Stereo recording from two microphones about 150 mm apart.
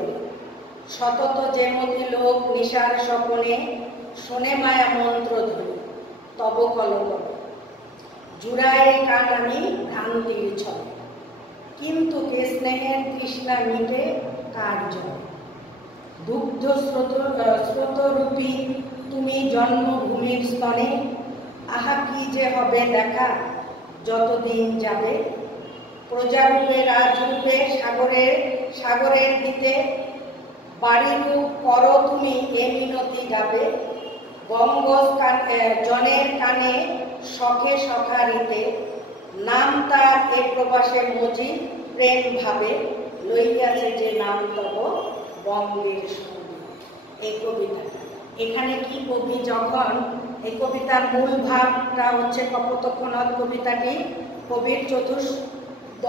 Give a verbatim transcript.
শতত যেমতি লোক নিশার স্বপনে শোনে মায়া মন্ত্র ধরি তব কলকল জুড়ায় কান আমি ভ্রান্তির ছলে কিন্তু কে স্নেহের তৃষ্ণা মিটে কার জলে দুগ্ধ স্রোত স্রোতরূপী তুমি জন্মভূমির স্তনে আহা কি যে হবে দেখা যতদিন যাবে প্রজারূপে রাজরূপে সাগরের সাগরের দিতে বাড়িরূপ করো তুমি এ মিনতি গাবে গঙ্গজ জনের কানে শখে সখারিতে নাম তার এ প্রবাসে মজি প্রেম ভাবে লইয়াছে যে নাম তব বঙ্গের সঙ্গে। এই কবিতা এখানে কি কবি যখন এই কবিতার মূল ভাবটা হচ্ছে কপোতক্ষনাথ কবিতাটি কবির চতুর্থ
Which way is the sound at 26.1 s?
30° left (ahead or behind).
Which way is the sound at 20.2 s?
30° left (ahead or behind).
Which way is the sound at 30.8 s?
25° left (ahead or behind).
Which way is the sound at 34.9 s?
25° left (ahead or behind).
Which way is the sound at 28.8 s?
30° left (ahead or behind).